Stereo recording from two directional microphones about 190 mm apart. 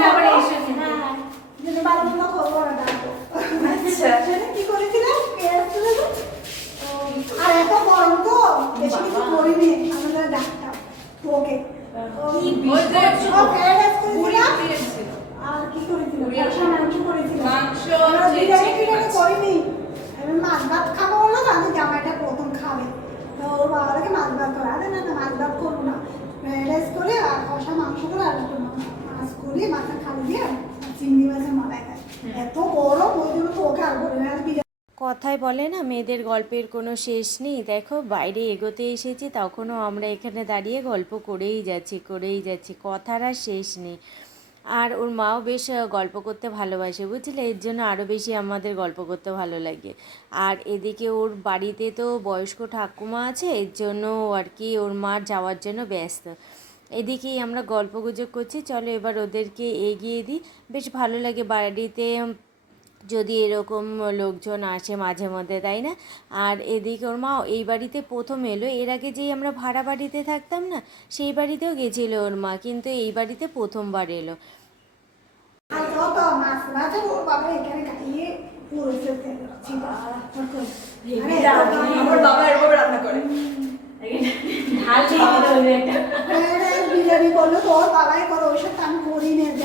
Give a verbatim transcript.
আর এত গরম তো বেশি কিছু করিনি আমরা ডাক্তার ওকে ওই যে ফ্রাইড করেছিলাম আর কি করেছিলাম মাংস করেছিলাম মাংস বিরিয়ানি বিরিয়ানি করিনি আমি মাছ ভাত খাবো বললো আমি জামাইটা প্রথম খাবে তো ওর বাবাকে মাছ ভাত করে আরে না না মাছ ভাত করবো না ফ্রাইড করে আর কষা মাংস করে আর একটু মাছ করে মাছের খালি দিয়ে চিংড়ি মাছের মালাই খায় এত গরম ওই জন্য তো ওকে আর বলে না কথায় বলে না মেয়েদের গল্পের কোনো শেষ নেই। দেখো বাইরে এগোতে এসেছি তখনও আমরা এখানে দাঁড়িয়ে গল্প করেই যাচ্ছি করেই যাচ্ছি কথার আর শেষ নেই। আর ওর মাও বেশ গল্প করতে ভালোবাসে বুঝলে, এর জন্য আরও বেশি আমাদের গল্প করতে ভালো লাগে। আর এদিকে ওর বাড়িতে তো বয়স্ক ঠাকুমা আছে, এর জন্য আর কি ওর মা যাওয়ার জন্য ব্যস্ত। এদিকেই আমরা গল্পগুজব করছি, চলো এবার ওদেরকে এগিয়ে দিই। বেশ ভালো লাগে বাড়িতে যদি এরকম লোকজন আসে মাঝে মধ্যে, তাই না? আর এদিকে ওর মা এই বাড়িতে প্রথম এলো, এর আগে যেই আমরা ভাড়া বাড়িতে থাকতাম না সেই বাড়িতেও গেছিলো ওর মা, কিন্তু এই বাড়িতে প্রথমবার এলো।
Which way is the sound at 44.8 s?
20° right (ahead or behind).